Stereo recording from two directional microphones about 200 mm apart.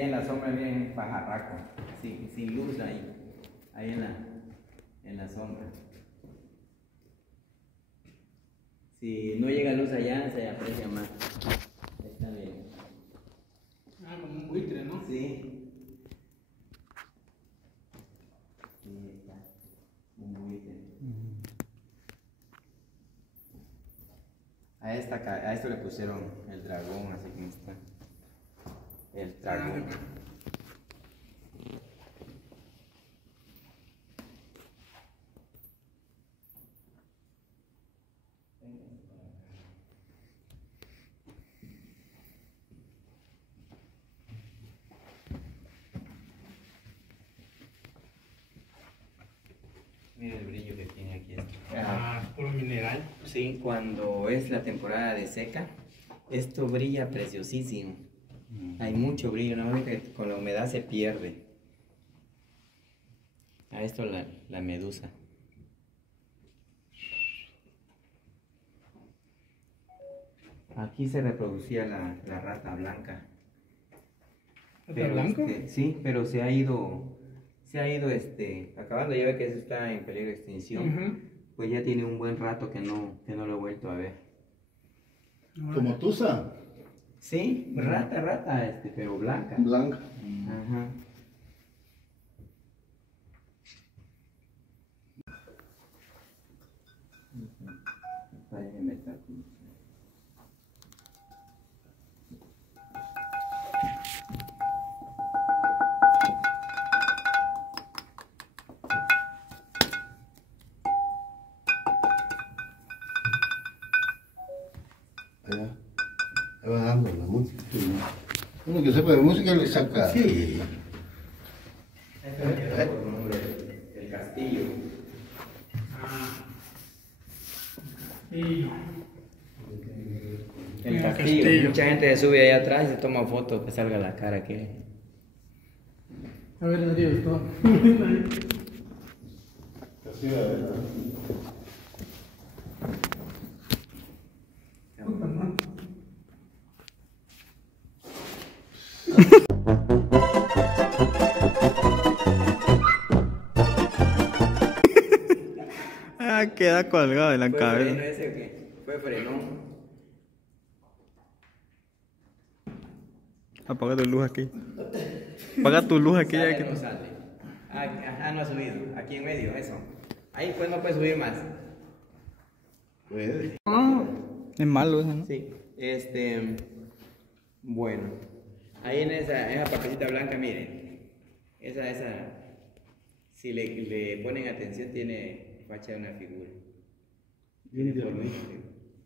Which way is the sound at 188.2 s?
50° right (ahead or behind).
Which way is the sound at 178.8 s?
60° right (ahead or behind).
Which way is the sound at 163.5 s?
Centre (ahead or behind).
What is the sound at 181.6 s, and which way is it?
A man's voice, 55° right (ahead or behind).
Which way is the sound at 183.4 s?
55° right (ahead or behind).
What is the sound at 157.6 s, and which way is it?
A man's voice, centre (ahead or behind).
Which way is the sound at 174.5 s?
15° right (ahead or behind).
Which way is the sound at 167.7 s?
45° right (ahead or behind).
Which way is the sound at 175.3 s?
60° right (ahead or behind).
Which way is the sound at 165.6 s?
5° right (ahead or behind).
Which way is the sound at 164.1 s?
15° right (ahead or behind).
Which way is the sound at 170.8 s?
45° right (ahead or behind).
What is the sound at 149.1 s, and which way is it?
Music, centre (ahead or behind).